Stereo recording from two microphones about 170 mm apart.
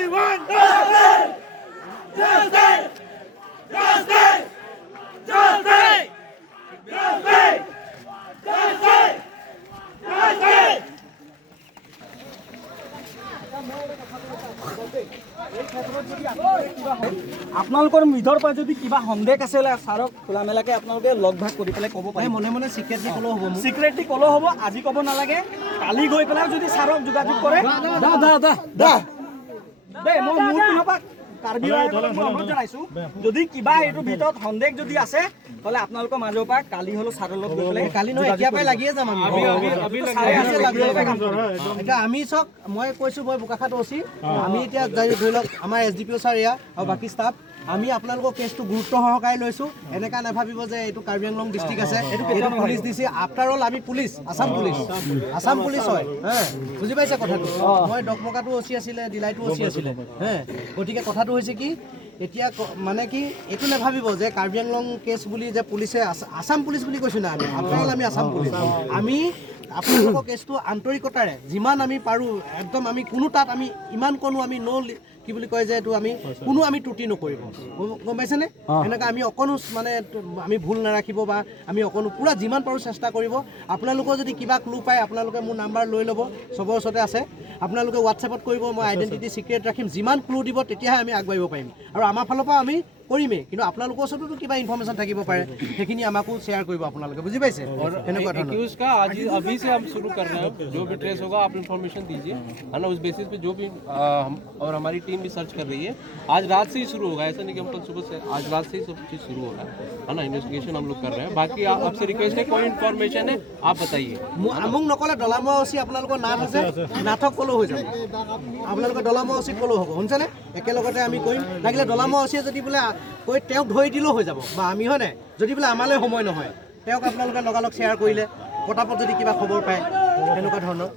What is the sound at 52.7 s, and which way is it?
Speech, 15° right (ahead or behind).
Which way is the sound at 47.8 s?
20° right (ahead or behind).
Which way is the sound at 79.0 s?
35° right (ahead or behind).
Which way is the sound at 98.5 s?
45° right (ahead or behind).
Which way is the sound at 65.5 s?
25° right (ahead or behind).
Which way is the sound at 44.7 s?
20° right (ahead or behind).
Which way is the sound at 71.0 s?
35° right (ahead or behind).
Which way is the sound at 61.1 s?
30° right (ahead or behind).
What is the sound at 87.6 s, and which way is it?
A man's voice, 35° right (ahead or behind).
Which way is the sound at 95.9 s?
Centre (ahead or behind).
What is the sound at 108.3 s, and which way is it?
A man's voice, 35° right (ahead or behind).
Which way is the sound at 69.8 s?
25° right (ahead or behind).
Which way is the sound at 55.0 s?
20° right (ahead or behind).